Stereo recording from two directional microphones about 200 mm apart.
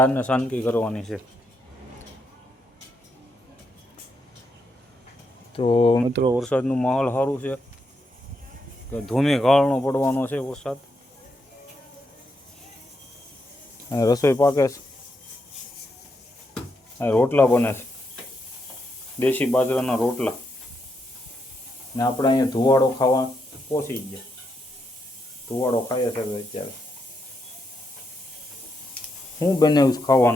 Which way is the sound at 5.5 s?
25° left (ahead or behind).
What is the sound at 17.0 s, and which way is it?
Speech, 10° left (ahead or behind).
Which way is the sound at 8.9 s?
5° left (ahead or behind).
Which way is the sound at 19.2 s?
10° left (ahead or behind).